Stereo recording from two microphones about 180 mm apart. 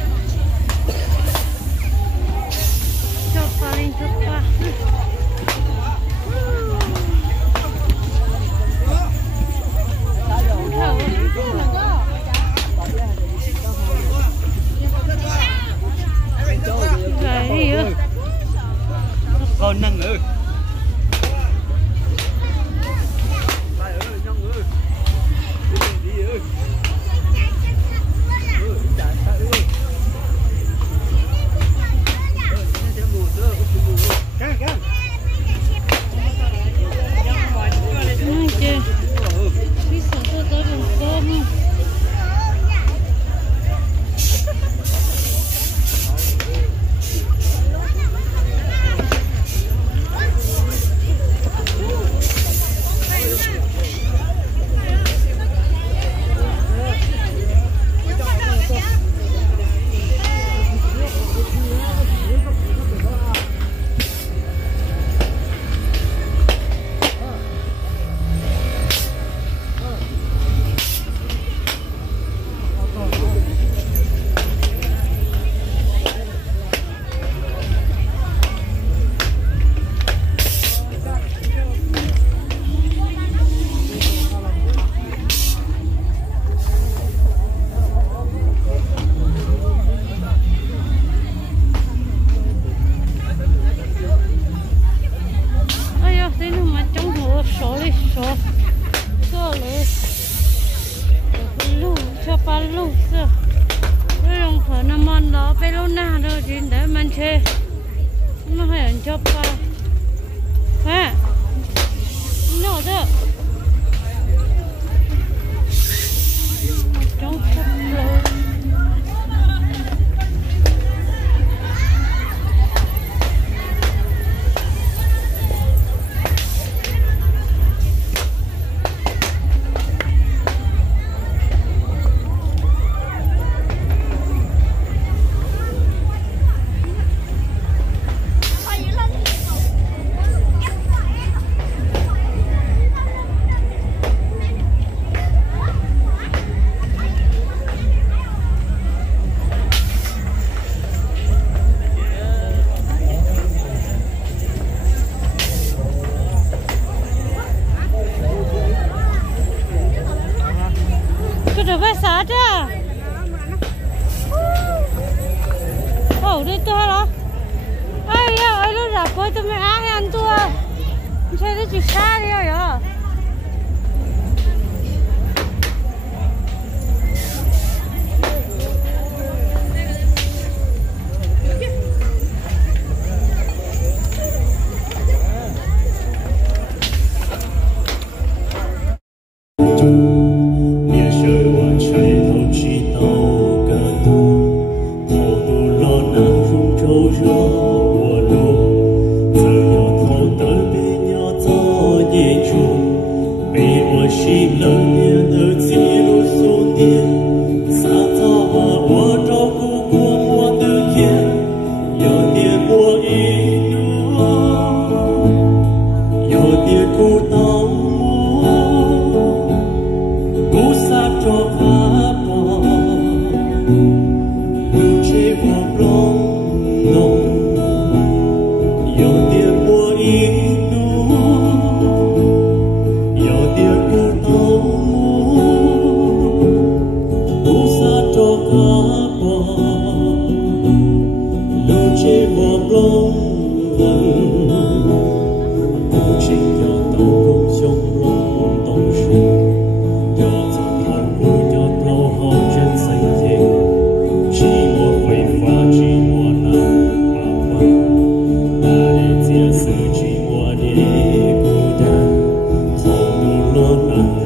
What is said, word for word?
paling coba. Con nâng ơi. Nó hay ăn chop pa ha nó đó trong sắp lâu ada. Oh, dito halo. Ay, ya, ay lo ra po to me ai an tua. Chơi nó chỉ xa đi rồi à.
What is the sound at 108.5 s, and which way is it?
Music, 15° left (ahead or behind).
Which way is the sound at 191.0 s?
40° left (ahead or behind).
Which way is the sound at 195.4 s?
45° left (ahead or behind).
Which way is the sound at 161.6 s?
35° left (ahead or behind).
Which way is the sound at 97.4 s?
25° left (ahead or behind).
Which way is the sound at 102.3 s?
20° left (ahead or behind).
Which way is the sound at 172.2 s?
20° left (ahead or behind).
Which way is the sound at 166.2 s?
25° left (ahead or behind).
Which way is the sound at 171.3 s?
30° left (ahead or behind).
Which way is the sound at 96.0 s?
10° left (ahead or behind).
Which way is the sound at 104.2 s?
15° left (ahead or behind).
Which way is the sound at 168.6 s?
25° left (ahead or behind).